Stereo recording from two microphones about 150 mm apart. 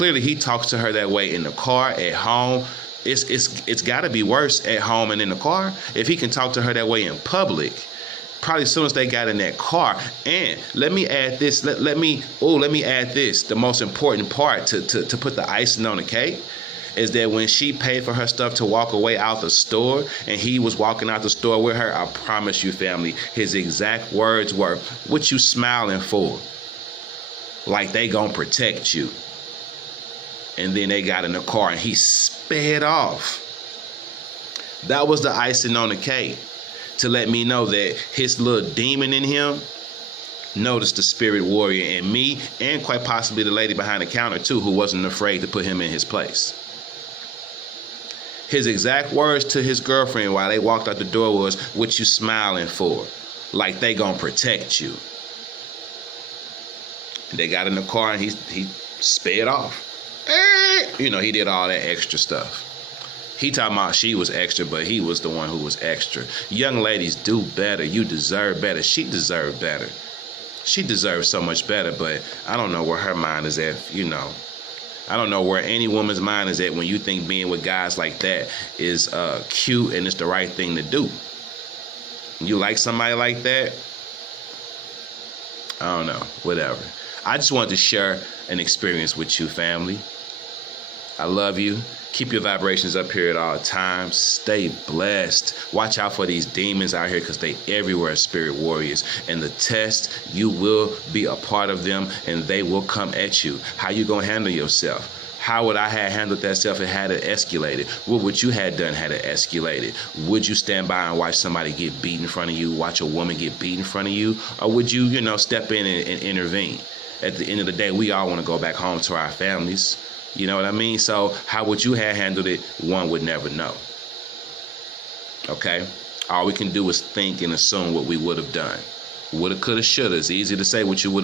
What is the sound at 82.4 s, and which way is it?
Speech, 25° left (ahead or behind).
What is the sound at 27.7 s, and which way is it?
Speech, 25° left (ahead or behind).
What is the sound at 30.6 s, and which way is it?
Speech, 25° left (ahead or behind).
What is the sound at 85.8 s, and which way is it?
Speech, 25° left (ahead or behind).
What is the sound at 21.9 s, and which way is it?
Speech, 20° left (ahead or behind).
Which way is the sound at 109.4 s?
25° left (ahead or behind).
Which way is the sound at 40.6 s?
25° left (ahead or behind).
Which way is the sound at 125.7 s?
20° left (ahead or behind).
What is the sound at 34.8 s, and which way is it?
Speech, 20° left (ahead or behind).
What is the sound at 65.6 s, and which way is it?
Speech, 30° left (ahead or behind).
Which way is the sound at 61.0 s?
20° left (ahead or behind).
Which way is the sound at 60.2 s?
25° left (ahead or behind).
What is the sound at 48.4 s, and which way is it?
Speech, 30° left (ahead or behind).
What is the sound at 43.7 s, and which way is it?
Speech, 20° left (ahead or behind).